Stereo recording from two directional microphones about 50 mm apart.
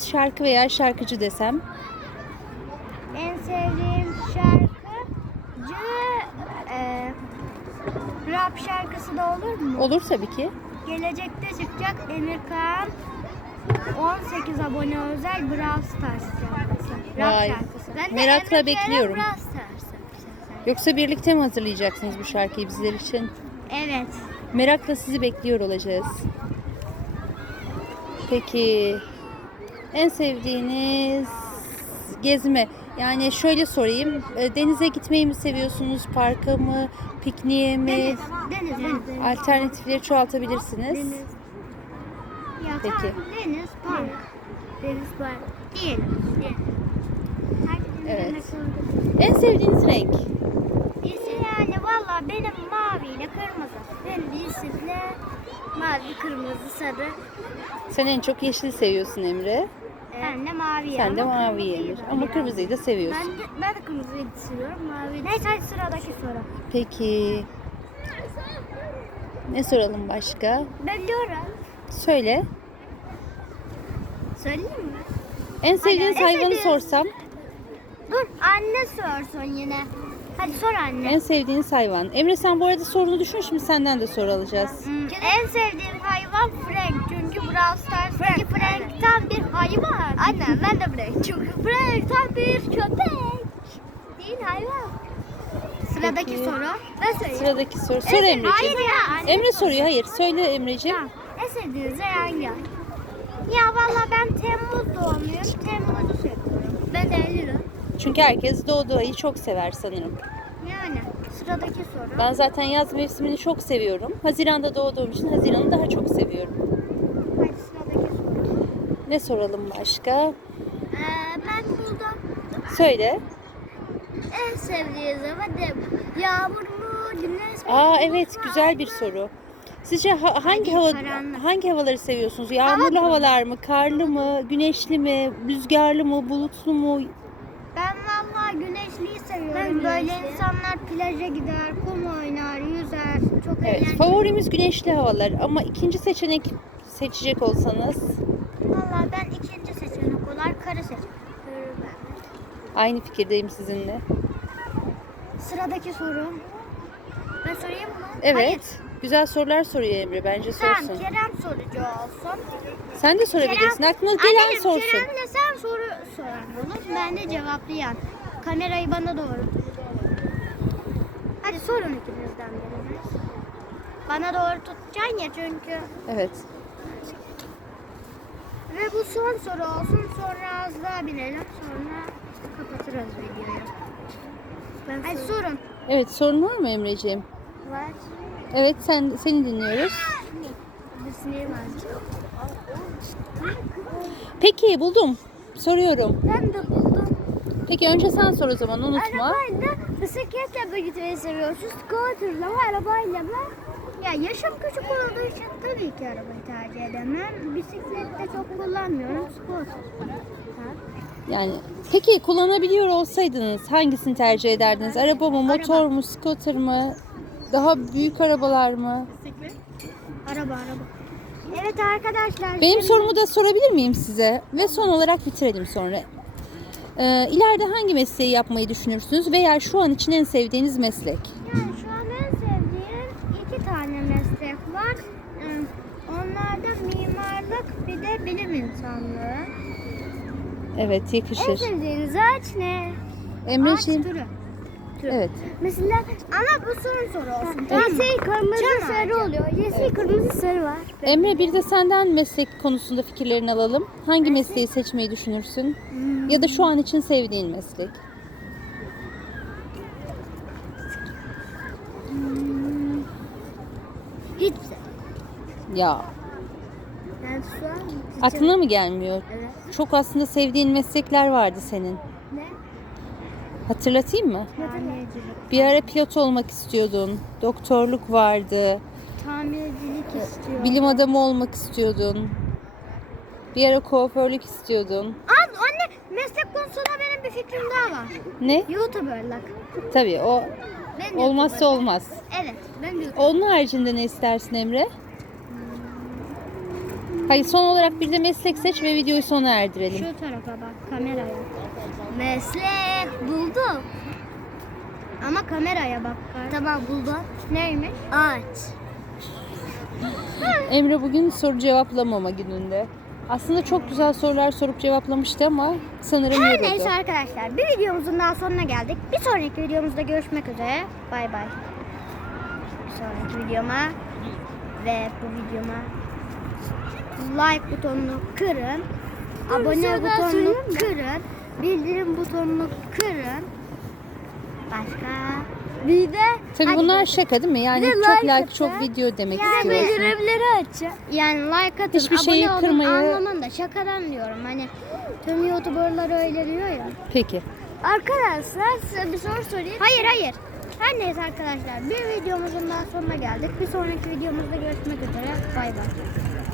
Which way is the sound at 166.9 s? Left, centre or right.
Centre.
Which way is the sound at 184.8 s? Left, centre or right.
Centre.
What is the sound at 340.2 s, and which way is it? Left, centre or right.
Speech, centre.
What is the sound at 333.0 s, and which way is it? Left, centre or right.
Speech, centre.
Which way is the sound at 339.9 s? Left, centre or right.
Centre.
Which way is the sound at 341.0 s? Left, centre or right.
Left.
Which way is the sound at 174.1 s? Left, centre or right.
Centre.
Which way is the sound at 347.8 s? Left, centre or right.
Right.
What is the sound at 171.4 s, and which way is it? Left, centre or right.
Speech, left.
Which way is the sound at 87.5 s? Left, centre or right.
Centre.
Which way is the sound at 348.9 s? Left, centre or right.
Centre.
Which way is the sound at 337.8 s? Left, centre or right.
Right.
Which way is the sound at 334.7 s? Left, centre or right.
Left.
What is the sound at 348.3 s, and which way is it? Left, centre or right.
Speech, right.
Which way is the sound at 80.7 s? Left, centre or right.
Centre.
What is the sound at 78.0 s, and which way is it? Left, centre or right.
A woman's voice, right.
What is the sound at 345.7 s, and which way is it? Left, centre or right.
Speech, left.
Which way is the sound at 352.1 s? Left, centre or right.
Left.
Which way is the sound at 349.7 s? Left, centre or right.
Left.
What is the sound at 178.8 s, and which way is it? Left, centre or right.
Speech, centre.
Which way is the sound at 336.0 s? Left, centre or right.
Right.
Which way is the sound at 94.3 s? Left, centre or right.
Centre.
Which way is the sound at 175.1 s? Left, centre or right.
Left.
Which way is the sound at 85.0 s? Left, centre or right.
Right.